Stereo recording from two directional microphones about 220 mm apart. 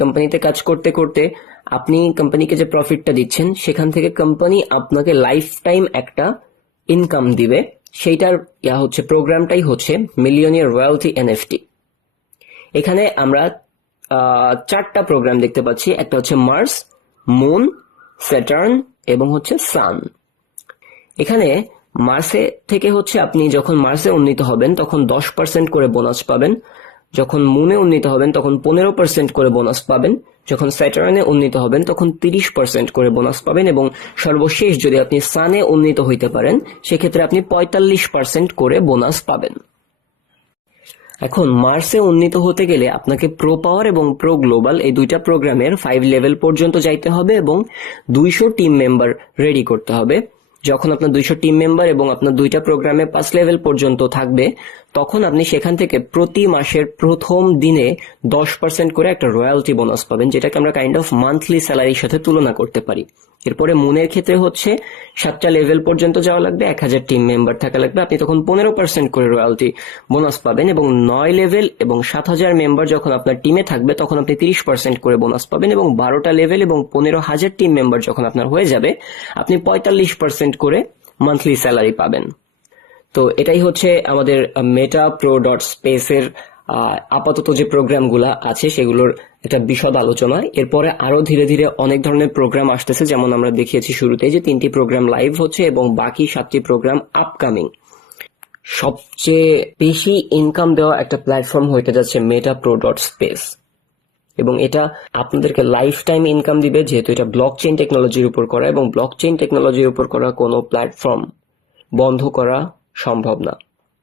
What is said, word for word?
কোম্পানিতে কাজ করতে করতে আপনি কোম্পানিকে যে প্রফিটটা দিচ্ছেন সেখান থেকে কোম্পানি আপনাকে লাইফ টাইম একটা ইনকাম দিবে, সেইটার ইয়া হচ্ছে প্রোগ্রামটাই হচ্ছে মিলিয়নিয়ার রয়্যালটি এনএফটি। এখানে আমরা চারটা প্রোগ্রাম দেখতে পাচ্ছি, একটা হচ্ছে মার্স, মুন, স্যাটার্ন এবং হচ্ছে সান। এখানে মার্সে থেকে হচ্ছে আপনি যখন মার্সে উন্নীত হবেন তখন দশ পার্সেন্ট করে বোনাস পাবেন, যখন মুনে উন্নীত হবেন তখন পনেরো পার্সেন্ট করে বোনাস পাবেন, যখন স্যাটার্নে উন্নীত হবেন তখন তিরিশ পার্সেন্ট করে বোনাস পাবেন, এবং সর্বশেষ যদি আপনি সানে উন্নীত হইতে পারেন সেক্ষেত্রে আপনি পঁয়তাল্লিশ পার্সেন্ট করে বোনাস পাবেন। এখন মার্সে উন্নীত হতে গেলে আপনাকে প্রো পাওয়ার এবং প্রো গ্লোবাল এই দুইটা প্রোগ্রামের ফাইভ লেভেল পর্যন্ত যাইতে হবে এবং দুইশো টিম মেম্বার রেডি করতে হবে। যখন আপনার দুইশো টিম মেম্বার এবং আপনার দুইটা প্রোগ্রামে পাঁচ লেভেল পর্যন্ত থাকবে তখন আপনি সেখান থেকে প্রতি মাসের প্রথম দিনে দশ পার্সেন্ট করে একটা রয়্যালটি বোনাস পাবেন, যেটাকে আমরা কাইন্ড অফ মান্থলি স্যালারির সাথে তুলনা করতে পারি। এরপরে মুনের ক্ষেত্রে হচ্ছে সাতটা লেভেল পর্যন্ত যাওয়া লাগবে, এক হাজার টিম মেম্বার থাকা লাগবে, আপনি তখন পনেরো পার্সেন্ট করে রয়্যালটি বোনাস পাবেন, এবং নয় লেভেল এবং সাত হাজার মেম্বার যখন আপনার টিমে থাকবে তখন আপনি তিরিশ পার্সেন্ট করে বোনাস পাবেন, এবং বারোটা লেভেল এবং পনেরো হাজার টিম মেম্বার যখন আপনার হয়ে যাবে আপনি পঁয়তাল্লিশ পার্সেন্ট করে মান্থলি স্যালারি পাবেন। তো এটাই হচ্ছে আমাদের মেটা প্রো ডট স্পেস এর আপাতত যে প্রোগ্রামগুলো আছে সেগুলোর একটা বিশদ আলোচনা। এরপরে আরো ধীরে ধীরে অনেক ধরনের প্রোগ্রাম আসতেছে, যেমন আমরা দেখিয়েছি শুরুতে যে তিনটি প্রোগ্রাম লাইভ হচ্ছে এবং বাকি সাতটি প্রোগ্রাম আপকামিং। সবচেয়ে বেশি ইনকাম দেওয়া একটা প্ল্যাটফর্ম হইতে যাচ্ছে মেটা প্রো ডট স্পেস, এবং এটা আপনাদেরকে লাইফ টাইম ইনকাম দিবে, যেহেতু এটা ব্লক চেইন টেকনোলজির উপর করা, এবং ব্লক চেইন টেকনোলজির উপর করা কোনো প্ল্যাটফর্ম বন্ধ করা সম্ভব না।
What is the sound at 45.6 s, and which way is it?
Speech, 50° left (ahead or behind).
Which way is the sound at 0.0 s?
40° left (ahead or behind).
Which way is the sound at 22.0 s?
50° left (ahead or behind).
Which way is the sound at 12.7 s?
45° left (ahead or behind).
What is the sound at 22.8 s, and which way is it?
Speech, 45° left (ahead or behind).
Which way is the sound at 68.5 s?
50° left (ahead or behind).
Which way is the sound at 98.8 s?
20° left (ahead or behind).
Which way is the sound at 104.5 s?
30° left (ahead or behind).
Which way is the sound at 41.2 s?
30° left (ahead or behind).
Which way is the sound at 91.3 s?
40° left (ahead or behind).